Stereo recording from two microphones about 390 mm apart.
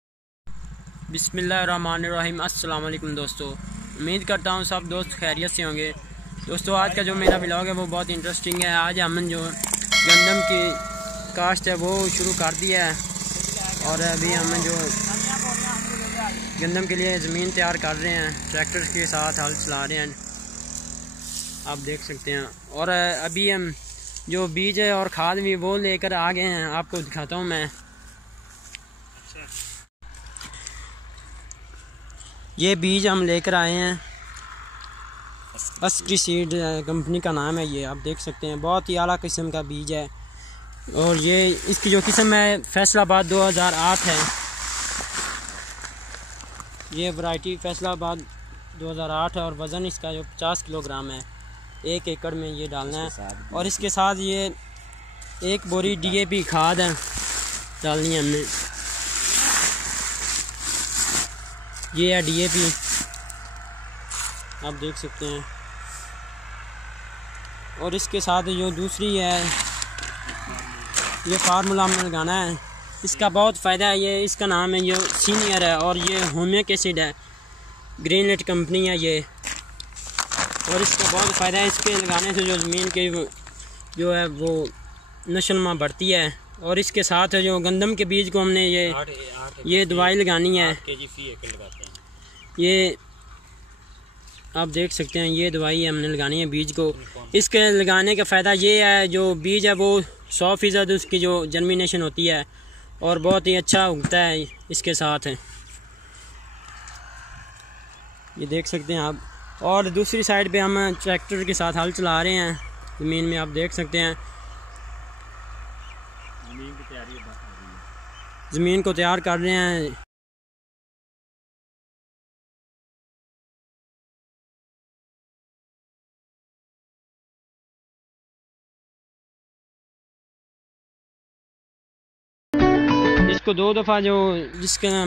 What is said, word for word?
बिस्मिल्लाहिर्रहमानिर्रहीम। अस्सलाम वालेकुम दोस्तों, उम्मीद करता हूँ सब दोस्त खैरियत से होंगे। दोस्तों आज का जो मेरा व्लॉग है वो बहुत इंटरेस्टिंग है। आज हमने जो गंदम की काश्त है वो शुरू कर दिया है और अभी हम जो गंदम के लिए ज़मीन तैयार कर रहे हैं, ट्रैक्टर के साथ हल चला रहे हैं, आप देख सकते हैं। और अभी हम जो बीज है और खाद भी वो लेकर आ गए हैं, आपको दिखाता हूँ मैं। ये बीज हम लेकर आए हैं, अस्क्री सीड कंपनी का नाम है ये, आप देख सकते हैं। बहुत ही आला किस्म का बीज है और ये इसकी जो किस्म है फैसलाबाद दो हज़ार आठ है। ये वैरायटी फैसलाबाद दो हज़ार आठ है और वज़न इसका जो पचास किलोग्राम है, एक एकड़ में ये डालना है। और इसके साथ ये एक बोरी डी ए पी खाद है डालनी है हमने। ये है डी ए पी, आप देख सकते हैं। और इसके साथ जो दूसरी है ये फार्मूला हमने लगाना है। इसका बहुत फ़ायदा है, ये इसका नाम है ये सीनियर है और ये होमिक एसिड है, ग्रीनलेट कंपनी है ये। और इसका बहुत फ़ायदा है, इसके लगाने से जो ज़मीन के जो है वो नशोनुमा बढ़ती है। और इसके साथ जो गंदम के बीज को हमने ये आठ, आठ ये दवाई लगानी है, लगाते हैं। ये आप देख सकते हैं, ये दवाई हमने लगानी है बीज को। इसके लगाने का फ़ायदा ये है, जो बीज है वो सौ फ़ीसद उसकी जो जर्मिनेशन होती है और बहुत ही अच्छा उगता है इसके साथ है, ये देख सकते हैं आप। और दूसरी साइड पे हम ट्रैक्टर के साथ हल चला रहे हैं ज़मीन में, आप देख सकते हैं। ज़मीन की तैयारी ज़मीन को तैयार कर रहे हैं। इसको दो दफ़ा जो जिसका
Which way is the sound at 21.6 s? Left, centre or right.
Centre.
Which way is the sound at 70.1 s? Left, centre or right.
Centre.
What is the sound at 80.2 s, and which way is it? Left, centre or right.
Crumpling, centre.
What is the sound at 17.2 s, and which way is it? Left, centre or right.
Speech, left.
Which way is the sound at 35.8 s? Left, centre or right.
Centre.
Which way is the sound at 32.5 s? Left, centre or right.
Centre.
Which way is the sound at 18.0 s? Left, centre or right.
Centre.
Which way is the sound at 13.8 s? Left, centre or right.
Centre.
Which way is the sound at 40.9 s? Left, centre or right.
Left.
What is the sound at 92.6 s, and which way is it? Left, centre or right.
Speech, centre.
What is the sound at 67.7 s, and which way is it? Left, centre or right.
Speech, centre.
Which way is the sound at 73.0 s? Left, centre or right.
Centre.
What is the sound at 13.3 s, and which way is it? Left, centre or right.
Vehicle, left.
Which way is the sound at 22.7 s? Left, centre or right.
Centre.